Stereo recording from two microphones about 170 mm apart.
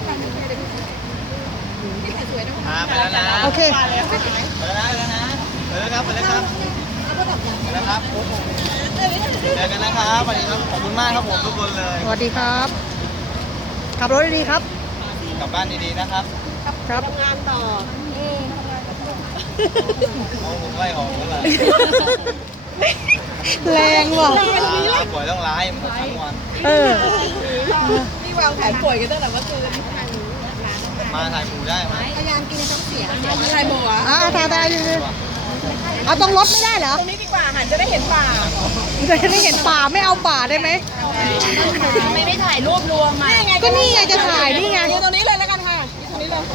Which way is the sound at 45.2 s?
30° right (ahead or behind).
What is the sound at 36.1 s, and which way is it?
Speech, centre (ahead or behind).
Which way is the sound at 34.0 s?
10° left (ahead or behind).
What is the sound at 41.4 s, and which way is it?
A child's voice, 55° right (ahead or behind).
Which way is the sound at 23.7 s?
60° right (ahead or behind).